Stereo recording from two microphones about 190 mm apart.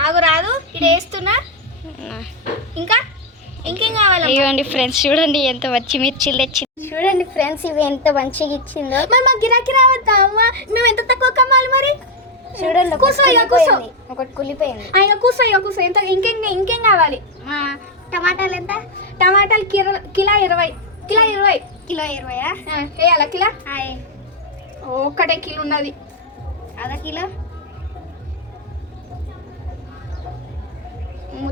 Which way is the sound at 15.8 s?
55° right (ahead or behind).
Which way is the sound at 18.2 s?
10° right (ahead or behind).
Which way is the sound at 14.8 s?
60° right (ahead or behind).